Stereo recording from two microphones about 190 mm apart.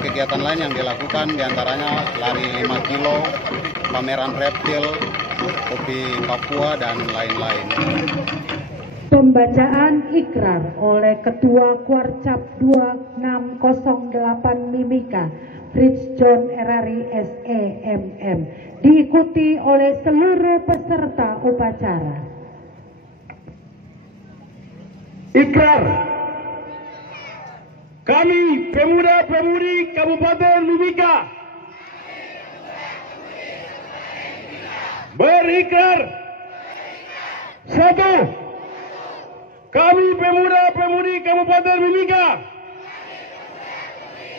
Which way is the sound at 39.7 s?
50° right (ahead or behind).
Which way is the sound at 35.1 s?
50° right (ahead or behind).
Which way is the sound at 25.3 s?
55° right (ahead or behind).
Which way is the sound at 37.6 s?
55° right (ahead or behind).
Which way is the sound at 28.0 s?
50° right (ahead or behind).